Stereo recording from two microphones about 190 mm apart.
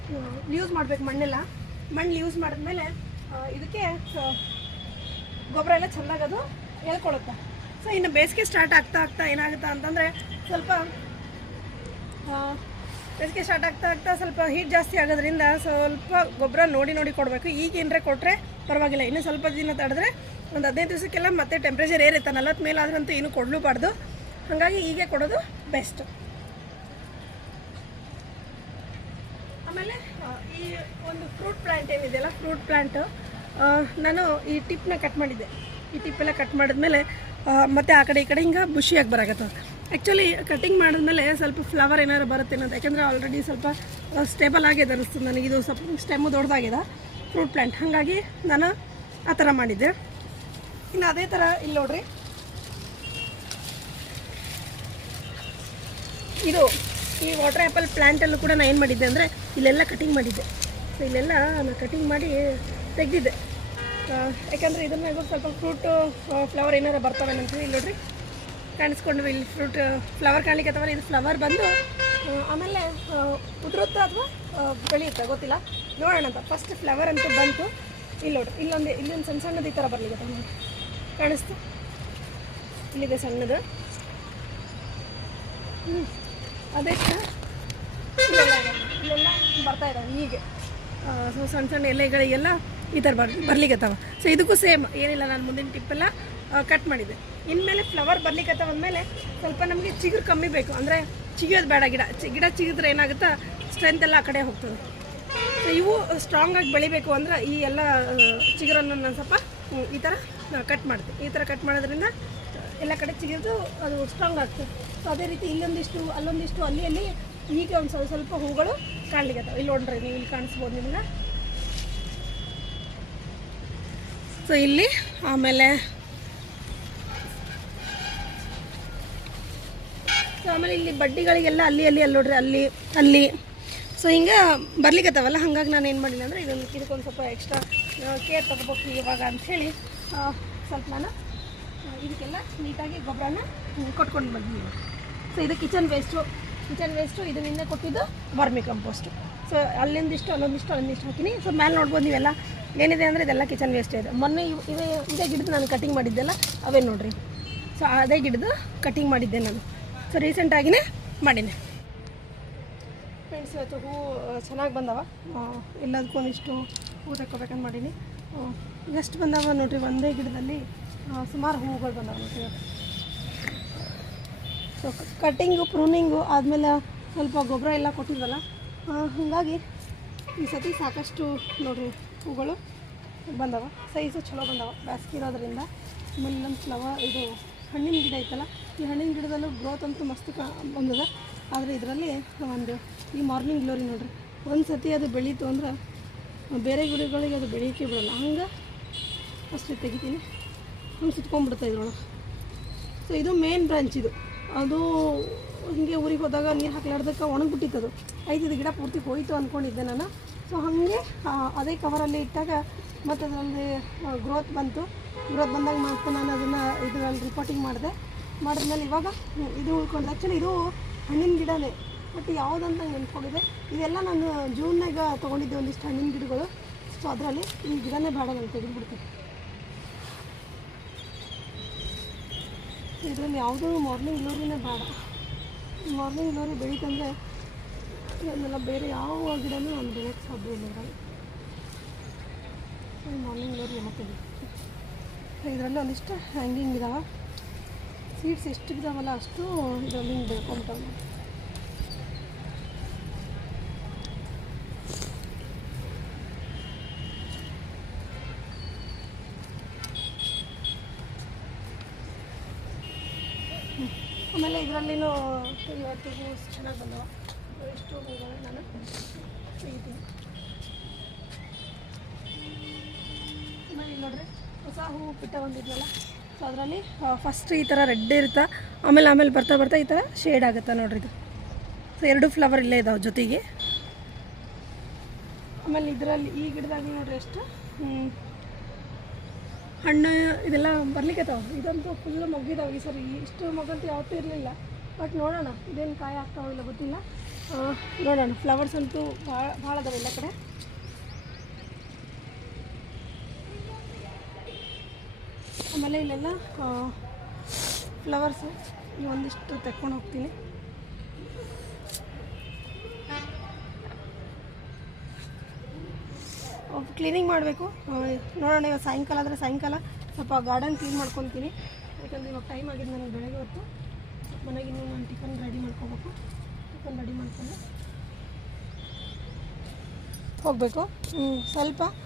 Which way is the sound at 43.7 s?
50° right (ahead or behind).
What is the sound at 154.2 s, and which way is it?
Speech, 25° right (ahead or behind).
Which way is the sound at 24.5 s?
75° right (ahead or behind).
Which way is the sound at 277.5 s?
80° right.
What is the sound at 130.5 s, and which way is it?
Speech, 50° right (ahead or behind).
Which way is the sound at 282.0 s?
55° right (ahead or behind).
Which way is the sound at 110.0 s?
60° right (ahead or behind).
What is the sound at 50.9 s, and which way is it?
Speech, 60° right (ahead or behind).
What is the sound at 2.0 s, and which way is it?
A woman's voice, 60° right (ahead or behind).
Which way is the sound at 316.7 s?
40° right (ahead or behind).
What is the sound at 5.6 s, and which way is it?
A woman's voice, 60° right (ahead or behind).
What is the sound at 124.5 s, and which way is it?
Speech, 60° right (ahead or behind).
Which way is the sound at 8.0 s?
65° right (ahead or behind).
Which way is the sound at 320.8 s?
10° right (ahead or behind).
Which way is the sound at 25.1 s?
70° right (ahead or behind).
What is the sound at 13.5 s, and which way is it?
A woman's voice, 55° right (ahead or behind).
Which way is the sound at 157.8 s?
55° right (ahead or behind).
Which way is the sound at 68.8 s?
55° right (ahead or behind).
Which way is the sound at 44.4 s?
75° right (ahead or behind).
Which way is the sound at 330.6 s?
25° right (ahead or behind).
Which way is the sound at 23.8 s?
55° right (ahead or behind).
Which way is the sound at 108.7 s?
50° right (ahead or behind).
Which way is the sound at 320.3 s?
25° right (ahead or behind).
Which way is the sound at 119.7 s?
45° right (ahead or behind).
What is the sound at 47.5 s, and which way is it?
Speech, 70° right (ahead or behind).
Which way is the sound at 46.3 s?
60° right (ahead or behind).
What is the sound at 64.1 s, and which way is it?
Speech, 50° right (ahead or behind).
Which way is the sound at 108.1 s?
30° right (ahead or behind).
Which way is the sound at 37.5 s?
60° right (ahead or behind).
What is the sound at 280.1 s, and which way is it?
Speech, 90° right.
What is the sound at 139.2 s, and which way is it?
Speech, 35° right (ahead or behind).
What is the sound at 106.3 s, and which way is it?
Speech, 55° right (ahead or behind).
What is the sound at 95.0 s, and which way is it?
Speech, 70° right (ahead or behind).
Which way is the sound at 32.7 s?
75° right (ahead or behind).